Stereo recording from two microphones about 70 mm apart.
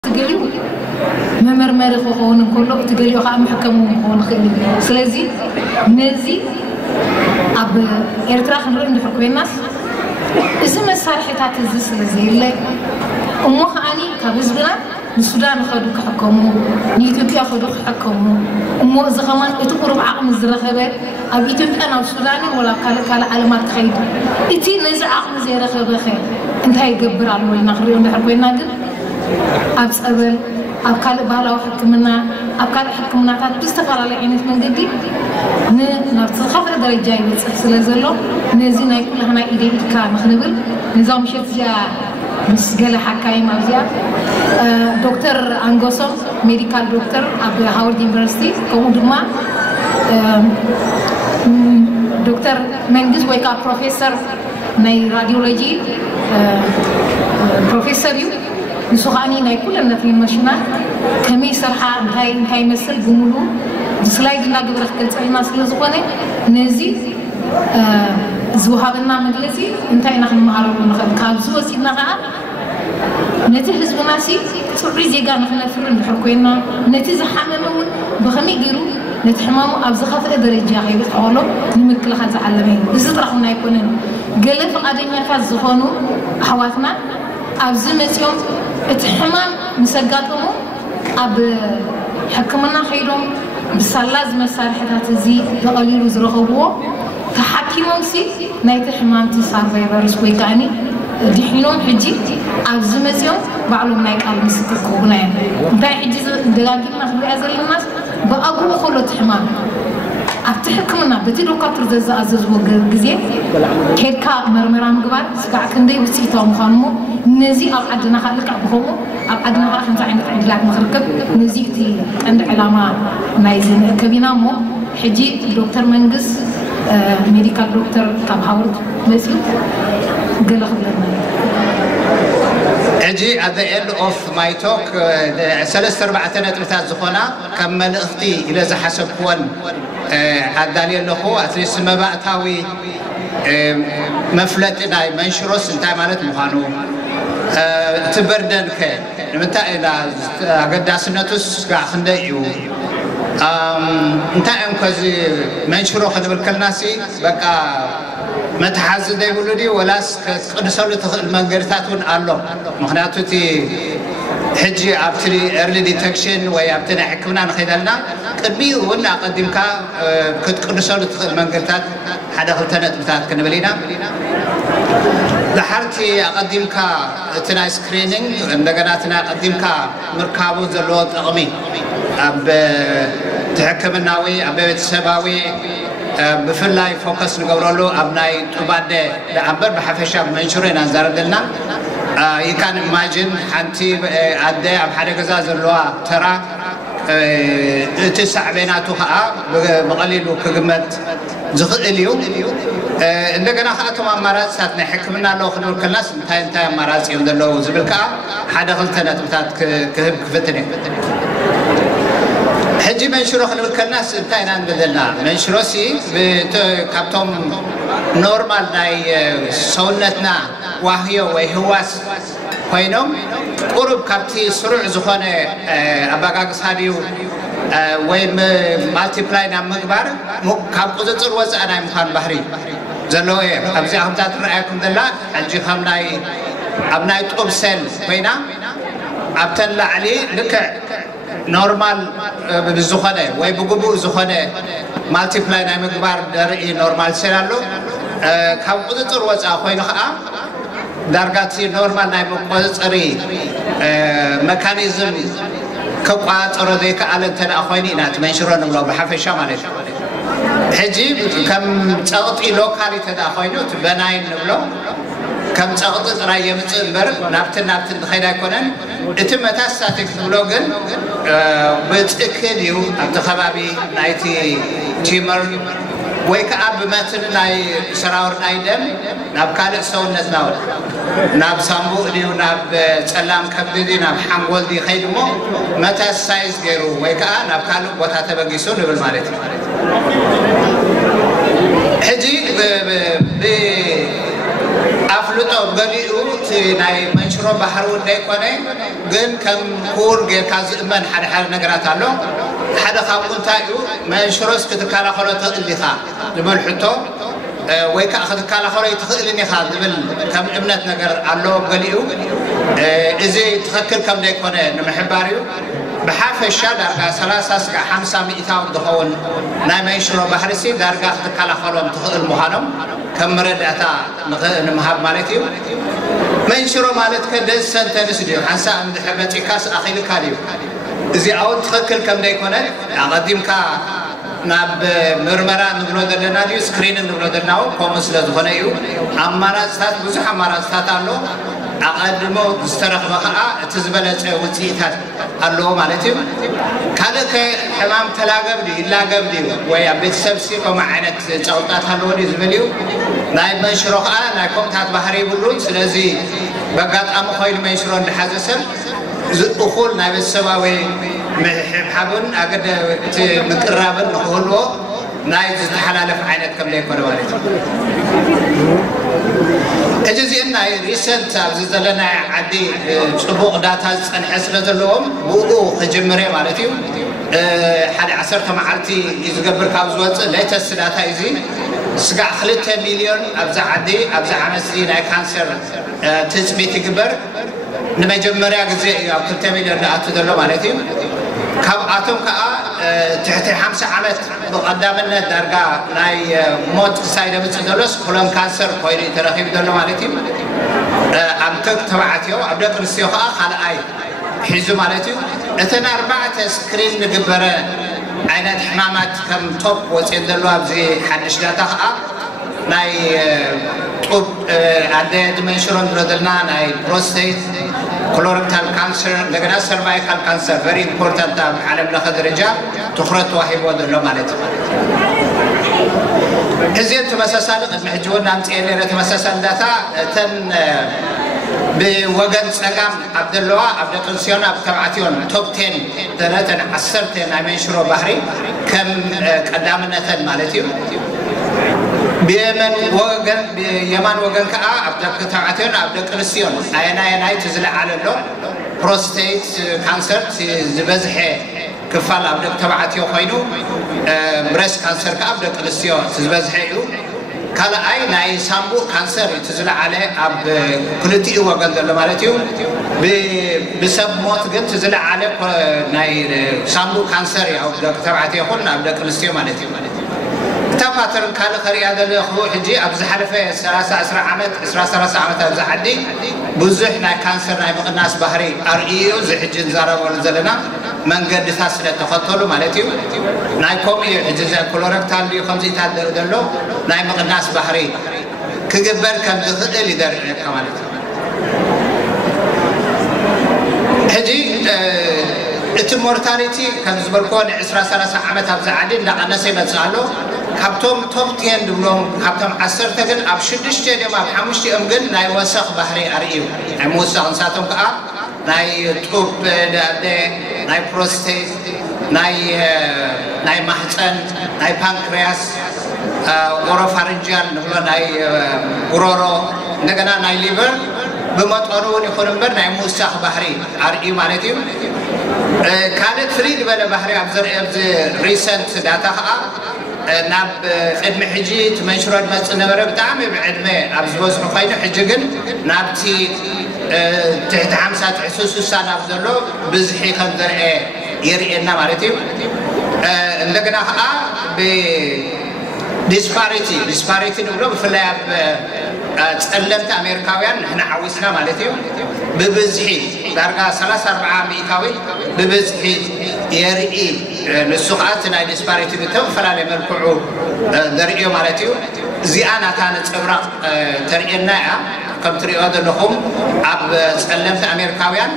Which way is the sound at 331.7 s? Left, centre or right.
Centre.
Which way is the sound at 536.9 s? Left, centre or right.
Centre.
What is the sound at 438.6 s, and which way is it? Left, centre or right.
Speech, centre.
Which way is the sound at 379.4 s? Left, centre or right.
Centre.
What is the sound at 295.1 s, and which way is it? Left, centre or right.
A man's voice, centre.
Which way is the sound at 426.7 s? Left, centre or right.
Centre.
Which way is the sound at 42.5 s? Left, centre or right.
Centre.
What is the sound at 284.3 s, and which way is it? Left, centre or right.
A man's voice, centre.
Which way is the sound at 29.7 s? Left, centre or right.
Left.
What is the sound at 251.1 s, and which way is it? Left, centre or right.
A man's voice, centre.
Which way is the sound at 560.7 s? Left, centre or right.
Centre.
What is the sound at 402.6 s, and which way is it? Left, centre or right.
A man's voice, centre.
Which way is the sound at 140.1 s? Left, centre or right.
Centre.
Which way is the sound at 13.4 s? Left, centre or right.
Left.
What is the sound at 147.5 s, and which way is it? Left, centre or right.
A man's voice, centre.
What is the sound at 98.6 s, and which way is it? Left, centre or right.
A woman's voice, left.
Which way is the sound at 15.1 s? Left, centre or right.
Left.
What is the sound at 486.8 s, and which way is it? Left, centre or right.
A man's voice, centre.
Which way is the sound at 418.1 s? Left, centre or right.
Centre.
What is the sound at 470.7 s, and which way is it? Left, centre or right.
A man's voice, centre.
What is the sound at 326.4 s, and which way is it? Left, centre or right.
A man's voice, centre.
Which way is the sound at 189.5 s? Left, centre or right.
Centre.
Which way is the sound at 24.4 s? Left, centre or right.
Left.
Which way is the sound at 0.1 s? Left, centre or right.
Left.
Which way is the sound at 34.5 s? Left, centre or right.
Left.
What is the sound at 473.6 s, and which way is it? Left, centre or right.
A man's voice, centre.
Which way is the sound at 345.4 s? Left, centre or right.
Centre.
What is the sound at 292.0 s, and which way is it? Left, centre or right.
A man's voice, centre.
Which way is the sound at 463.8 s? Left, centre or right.
Centre.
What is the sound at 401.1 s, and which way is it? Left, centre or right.
A man's voice, centre.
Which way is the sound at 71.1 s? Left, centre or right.
Left.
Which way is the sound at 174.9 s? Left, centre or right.
Centre.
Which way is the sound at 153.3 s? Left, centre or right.
Centre.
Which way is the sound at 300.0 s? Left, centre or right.
Centre.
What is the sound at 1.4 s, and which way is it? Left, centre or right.
A woman's voice, left.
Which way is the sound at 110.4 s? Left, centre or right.
Left.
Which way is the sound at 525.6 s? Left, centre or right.
Centre.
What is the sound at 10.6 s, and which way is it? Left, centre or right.
A woman's voice, left.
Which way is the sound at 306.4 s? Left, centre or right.
Centre.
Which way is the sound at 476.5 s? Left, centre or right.
Centre.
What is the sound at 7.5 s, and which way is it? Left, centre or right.
A woman's voice, left.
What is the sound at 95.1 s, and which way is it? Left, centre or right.
A woman's voice, left.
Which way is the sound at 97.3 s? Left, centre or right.
Left.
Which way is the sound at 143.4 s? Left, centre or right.
Centre.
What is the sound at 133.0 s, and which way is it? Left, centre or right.
A man's voice, centre.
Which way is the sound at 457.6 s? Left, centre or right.
Centre.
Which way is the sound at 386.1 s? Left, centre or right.
Centre.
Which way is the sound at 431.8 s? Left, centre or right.
Centre.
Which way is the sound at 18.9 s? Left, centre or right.
Left.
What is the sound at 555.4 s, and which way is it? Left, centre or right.
A man's voice, centre.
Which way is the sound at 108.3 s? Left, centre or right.
Left.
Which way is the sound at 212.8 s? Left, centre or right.
Centre.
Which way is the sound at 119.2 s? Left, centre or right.
Left.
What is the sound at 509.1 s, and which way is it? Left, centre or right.
A man's voice, centre.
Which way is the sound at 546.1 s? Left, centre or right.
Centre.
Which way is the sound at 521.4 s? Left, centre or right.
Centre.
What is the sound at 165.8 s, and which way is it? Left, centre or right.
A man's voice, centre.